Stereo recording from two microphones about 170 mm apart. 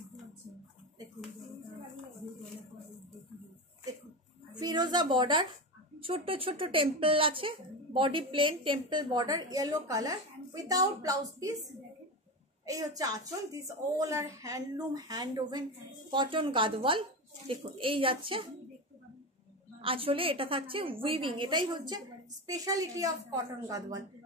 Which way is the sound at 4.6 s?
25° right (ahead or behind).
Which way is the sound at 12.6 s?
20° right (ahead or behind).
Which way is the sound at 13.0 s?
20° right (ahead or behind).